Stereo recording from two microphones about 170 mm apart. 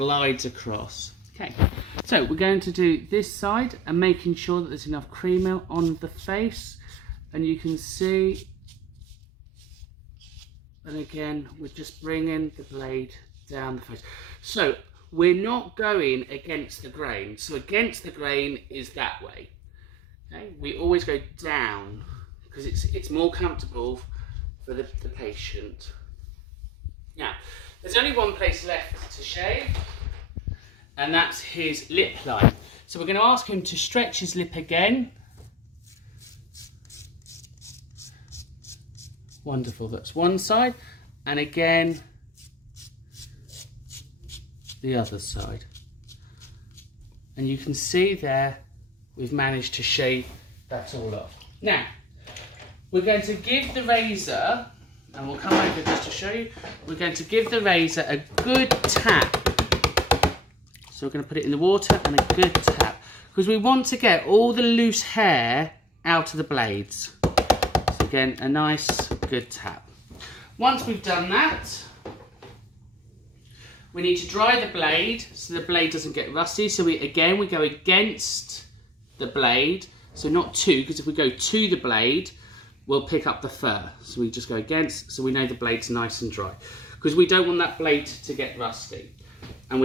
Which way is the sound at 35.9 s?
20° left (ahead or behind).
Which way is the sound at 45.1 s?
60° left (ahead or behind).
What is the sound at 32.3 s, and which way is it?
Speech, 40° left (ahead or behind).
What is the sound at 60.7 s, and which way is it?
Speech, 10° left (ahead or behind).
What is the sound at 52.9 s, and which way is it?
Speech, 70° left (ahead or behind).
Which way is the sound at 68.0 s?
15° left (ahead or behind).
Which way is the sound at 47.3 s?
55° left (ahead or behind).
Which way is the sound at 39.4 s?
55° left (ahead or behind).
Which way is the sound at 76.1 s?
25° left (ahead or behind).